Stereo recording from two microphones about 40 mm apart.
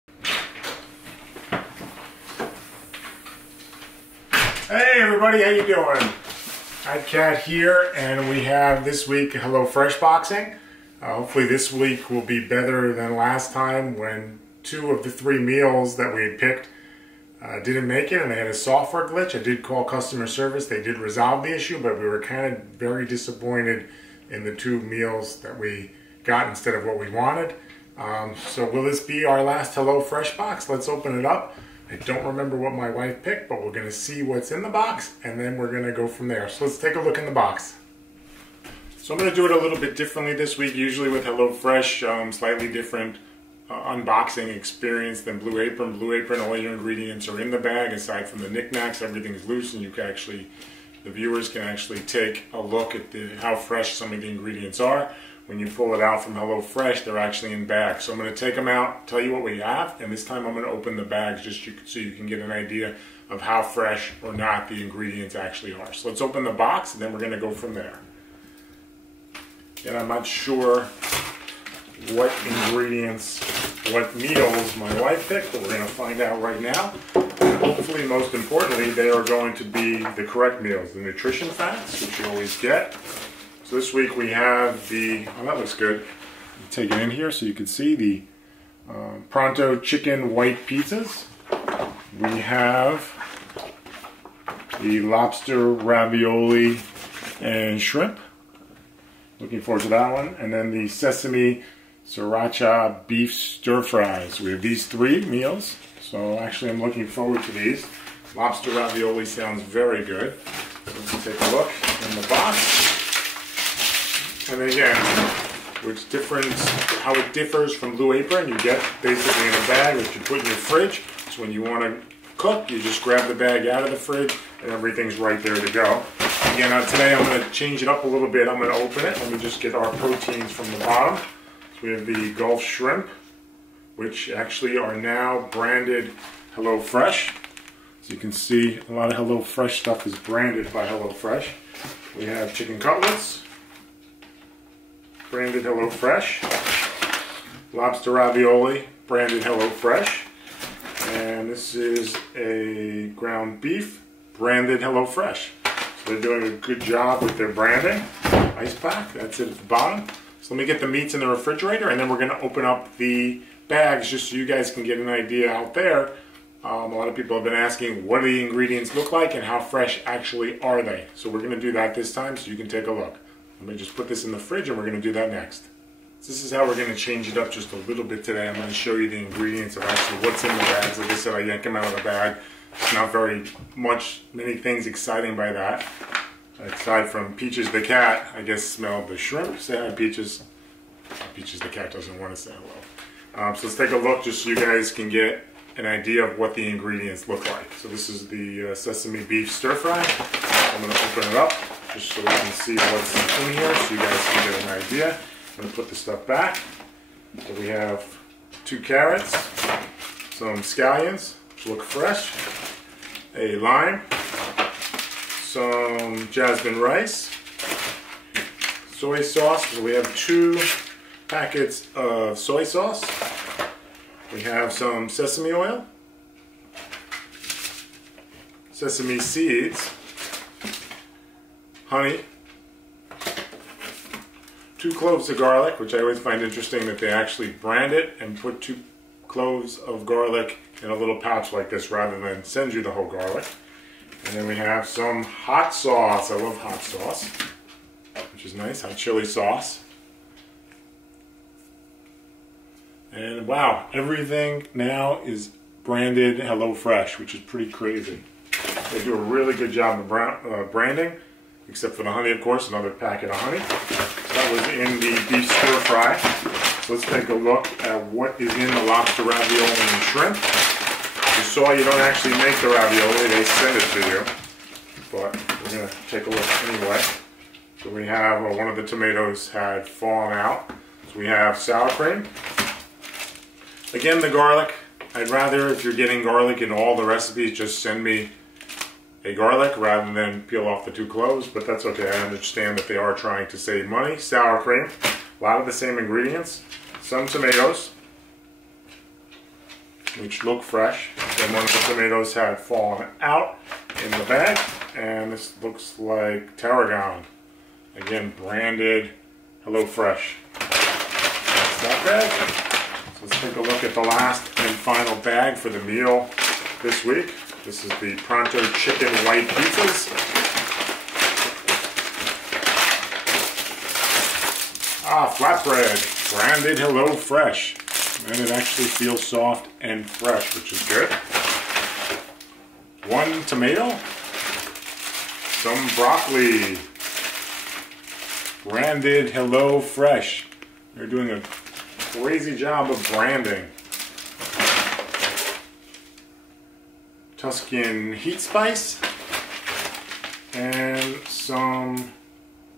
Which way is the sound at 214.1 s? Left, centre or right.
Centre.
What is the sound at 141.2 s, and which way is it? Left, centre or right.
Speech, centre.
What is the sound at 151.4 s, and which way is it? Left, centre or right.
Speech, centre.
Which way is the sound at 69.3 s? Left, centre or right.
Centre.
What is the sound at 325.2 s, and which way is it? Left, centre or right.
Speech, centre.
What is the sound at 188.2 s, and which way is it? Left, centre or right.
Speech, centre.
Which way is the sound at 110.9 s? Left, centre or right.
Centre.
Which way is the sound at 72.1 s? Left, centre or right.
Centre.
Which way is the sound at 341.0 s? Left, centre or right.
Centre.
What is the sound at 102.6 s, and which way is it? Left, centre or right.
Speech, centre.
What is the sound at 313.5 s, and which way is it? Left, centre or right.
Speech, centre.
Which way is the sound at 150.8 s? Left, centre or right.
Centre.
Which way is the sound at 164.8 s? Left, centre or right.
Centre.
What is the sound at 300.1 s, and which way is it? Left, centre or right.
Speech, centre.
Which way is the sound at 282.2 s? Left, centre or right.
Centre.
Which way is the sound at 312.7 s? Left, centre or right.
Centre.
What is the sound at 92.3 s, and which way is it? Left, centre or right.
Speech, centre.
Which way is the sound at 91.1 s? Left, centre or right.
Centre.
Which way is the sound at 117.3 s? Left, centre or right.
Centre.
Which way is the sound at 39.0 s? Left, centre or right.
Centre.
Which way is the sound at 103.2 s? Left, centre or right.
Left.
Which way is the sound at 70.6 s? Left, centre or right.
Centre.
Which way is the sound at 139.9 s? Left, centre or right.
Centre.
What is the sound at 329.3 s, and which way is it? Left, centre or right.
Speech, centre.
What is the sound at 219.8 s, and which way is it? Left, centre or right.
Speech, centre.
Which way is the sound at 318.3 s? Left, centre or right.
Centre.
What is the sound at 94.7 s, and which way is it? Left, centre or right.
Speech, left.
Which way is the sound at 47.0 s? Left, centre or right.
Centre.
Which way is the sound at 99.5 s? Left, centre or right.
Centre.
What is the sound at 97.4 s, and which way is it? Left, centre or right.
Speech, centre.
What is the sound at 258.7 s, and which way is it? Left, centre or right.
Speech, centre.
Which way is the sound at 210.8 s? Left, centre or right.
Centre.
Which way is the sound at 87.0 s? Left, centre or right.
Centre.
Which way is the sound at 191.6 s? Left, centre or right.
Centre.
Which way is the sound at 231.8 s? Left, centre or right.
Centre.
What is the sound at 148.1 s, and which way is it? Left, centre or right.
Speech, centre.